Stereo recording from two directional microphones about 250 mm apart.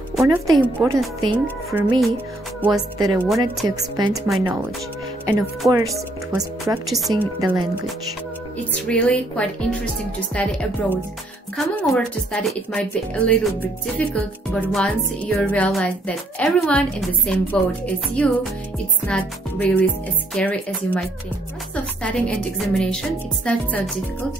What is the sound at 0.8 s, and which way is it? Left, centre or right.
A woman's voice, centre.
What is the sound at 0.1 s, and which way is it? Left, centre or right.
Music, centre.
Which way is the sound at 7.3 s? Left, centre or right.
Centre.